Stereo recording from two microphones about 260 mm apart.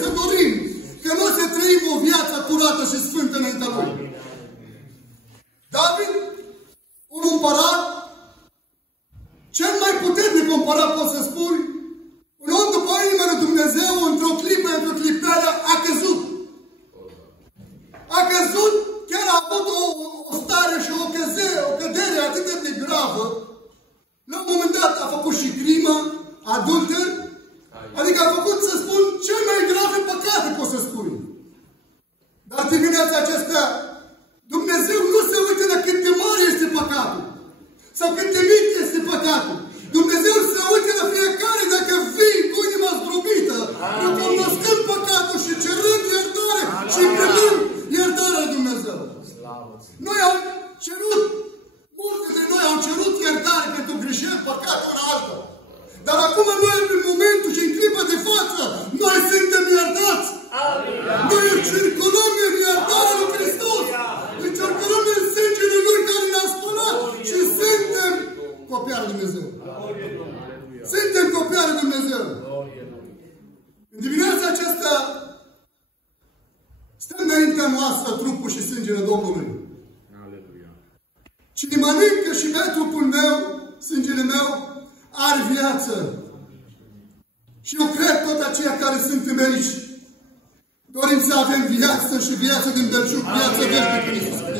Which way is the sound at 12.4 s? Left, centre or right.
Left.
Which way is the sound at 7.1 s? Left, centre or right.
Centre.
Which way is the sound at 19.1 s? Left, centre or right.
Left.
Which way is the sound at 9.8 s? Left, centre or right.
Centre.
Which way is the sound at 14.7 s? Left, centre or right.
Centre.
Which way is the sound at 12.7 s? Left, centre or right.
Centre.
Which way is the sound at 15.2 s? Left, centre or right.
Left.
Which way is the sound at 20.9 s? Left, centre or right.
Centre.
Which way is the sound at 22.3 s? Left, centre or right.
Left.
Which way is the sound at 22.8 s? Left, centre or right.
Centre.